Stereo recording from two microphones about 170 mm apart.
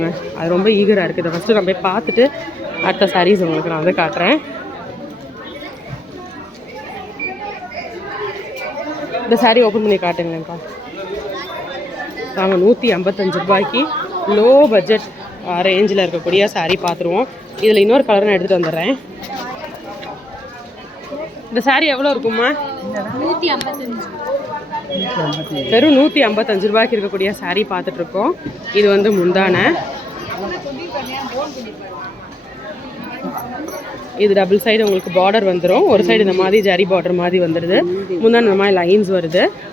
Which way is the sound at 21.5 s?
5° left (ahead or behind).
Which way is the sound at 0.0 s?
10° left (ahead or behind).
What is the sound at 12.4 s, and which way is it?
Speech, 15° left (ahead or behind).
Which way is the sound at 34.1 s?
5° left (ahead or behind).